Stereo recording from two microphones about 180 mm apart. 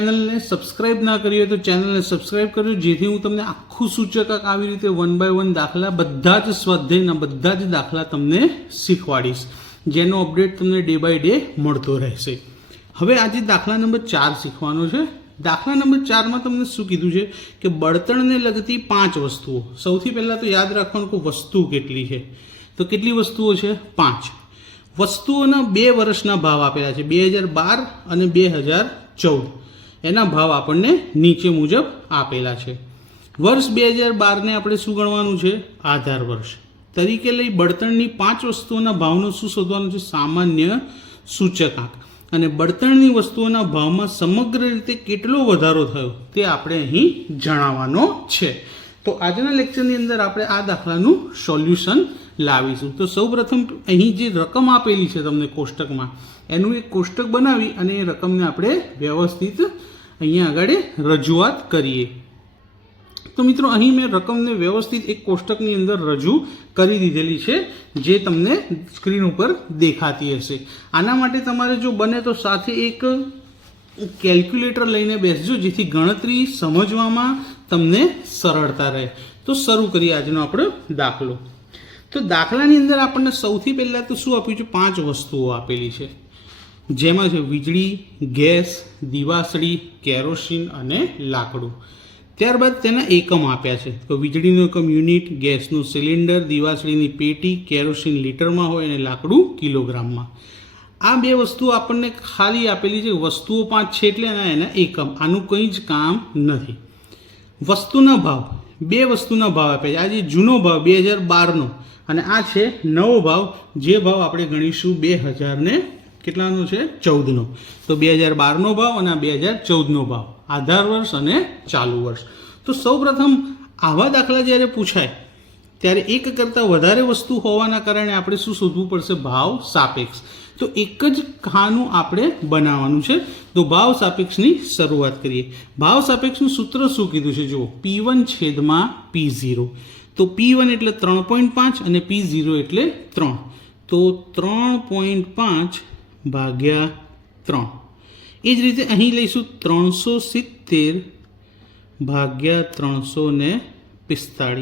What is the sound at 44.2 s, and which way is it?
A man's voice, 40° left (ahead or behind).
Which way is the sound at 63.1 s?
25° left (ahead or behind).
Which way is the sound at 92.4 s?
40° left (ahead or behind).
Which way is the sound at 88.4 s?
35° left (ahead or behind).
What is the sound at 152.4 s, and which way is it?
Speech, 45° left (ahead or behind).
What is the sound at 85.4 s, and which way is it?
A man's voice, 30° left (ahead or behind).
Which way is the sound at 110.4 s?
35° left (ahead or behind).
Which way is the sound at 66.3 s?
20° left (ahead or behind).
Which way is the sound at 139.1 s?
40° left (ahead or behind).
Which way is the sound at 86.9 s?
40° left (ahead or behind).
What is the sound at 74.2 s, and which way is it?
A man's voice, 15° left (ahead or behind).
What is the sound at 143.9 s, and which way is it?
Speech, 50° left (ahead or behind).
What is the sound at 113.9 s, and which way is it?
A man's voice, 50° left (ahead or behind).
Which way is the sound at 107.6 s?
35° left (ahead or behind).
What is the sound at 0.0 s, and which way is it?
A man's voice, 25° left (ahead or behind).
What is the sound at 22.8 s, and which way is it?
A man's voice, 30° left (ahead or behind).